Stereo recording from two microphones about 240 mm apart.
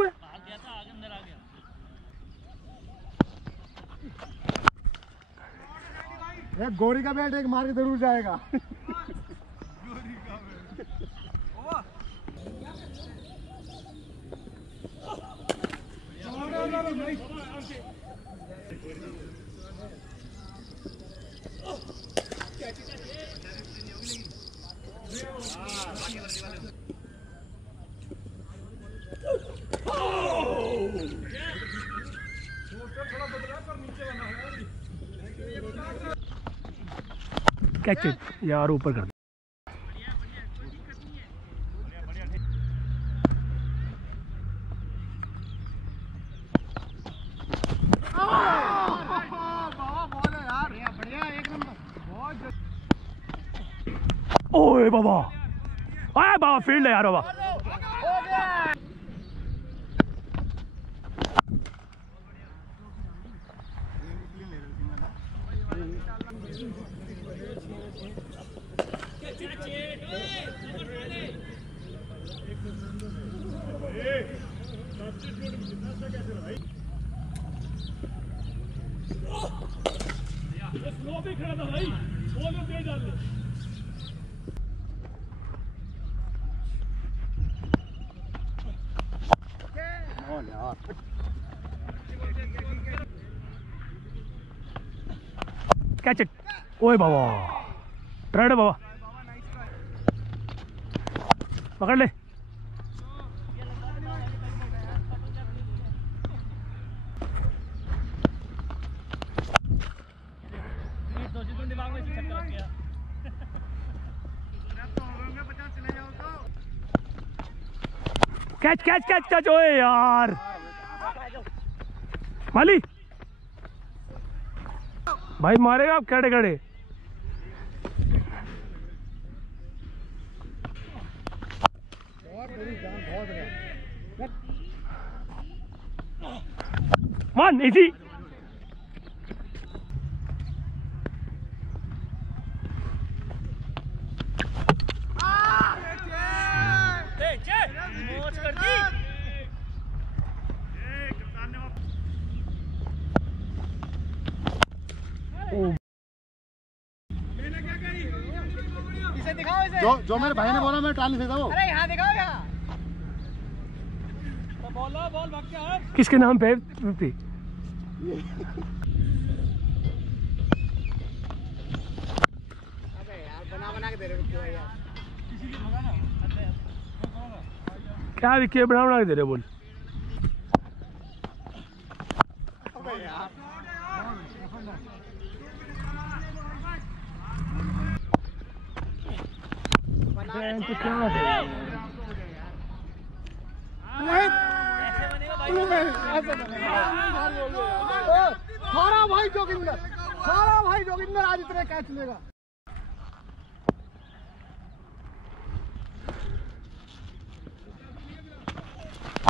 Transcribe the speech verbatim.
एक गोरी का बैट एक मार के जरूर जाएगा। गोरी का बैट। कैच यार ऊपर कर ओए बाबा आए बाबा फील्ड है यार बाबा। कैच इट ओए बाबा ट्राइड बाबा पकड़ ले। कैच कैच कैच कैच ओए यार माली भाई मारेगा आप खड़े खड़े। वन इजी जो जो मेरे भाई ने बोला मैं टाल नहीं सकता वो। अरे यहाँ दिखाओ यहाँ तो बोलो बॉल भाग के आ किसके नाम पे फिफ्टी अबे यार बना बना के दे रहे हो क्यों यार किसी की भगा ना क्या विकेट बना बना के दे रहे हो बोल। अबे यार तो क्या है सारा भाई जोगिंदर सारा भाई जोगिंदर आज इतने कैच लेगा।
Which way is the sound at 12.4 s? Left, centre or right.
Centre.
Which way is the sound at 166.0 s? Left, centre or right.
Centre.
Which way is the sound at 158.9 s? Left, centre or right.
Centre.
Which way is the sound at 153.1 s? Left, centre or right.
Centre.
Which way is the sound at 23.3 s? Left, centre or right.
Centre.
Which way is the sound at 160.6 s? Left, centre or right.
Centre.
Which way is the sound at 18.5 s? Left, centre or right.
Centre.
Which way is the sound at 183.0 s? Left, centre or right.
Centre.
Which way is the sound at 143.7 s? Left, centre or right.
Centre.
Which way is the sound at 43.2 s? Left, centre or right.
Centre.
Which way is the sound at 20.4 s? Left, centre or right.
Centre.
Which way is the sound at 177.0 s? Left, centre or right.
Centre.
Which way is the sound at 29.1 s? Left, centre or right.
Centre.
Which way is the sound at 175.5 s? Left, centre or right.
Centre.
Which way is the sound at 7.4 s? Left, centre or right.
Right.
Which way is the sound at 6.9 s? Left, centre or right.
Right.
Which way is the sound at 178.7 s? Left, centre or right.
Centre.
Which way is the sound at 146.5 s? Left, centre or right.
Centre.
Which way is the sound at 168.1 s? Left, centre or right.
Centre.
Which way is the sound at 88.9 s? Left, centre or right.
Centre.